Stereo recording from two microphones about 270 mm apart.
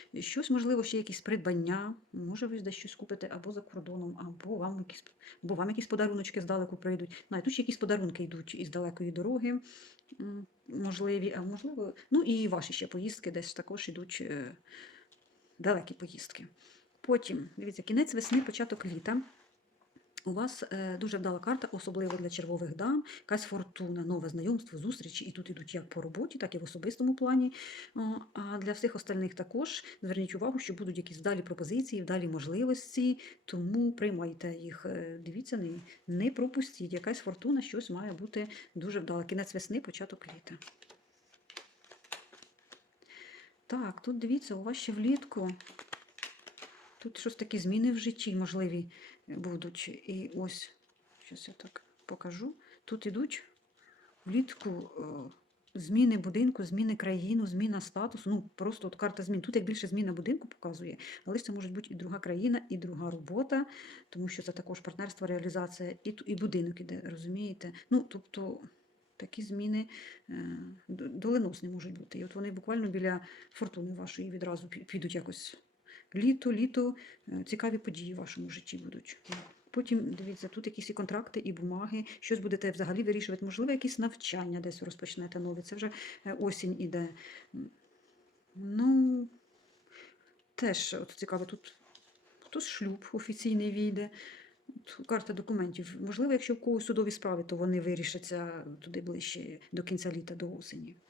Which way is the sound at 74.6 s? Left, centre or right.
Centre.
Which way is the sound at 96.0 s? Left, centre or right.
Left.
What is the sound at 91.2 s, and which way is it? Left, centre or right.
Speech, left.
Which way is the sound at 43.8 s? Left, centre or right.
Left.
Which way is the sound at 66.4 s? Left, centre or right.
Left.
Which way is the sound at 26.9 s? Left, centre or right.
Left.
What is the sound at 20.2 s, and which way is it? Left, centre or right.
Speech, left.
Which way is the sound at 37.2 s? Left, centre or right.
Left.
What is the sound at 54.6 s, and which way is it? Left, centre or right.
Speech, left.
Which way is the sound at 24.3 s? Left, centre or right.
Left.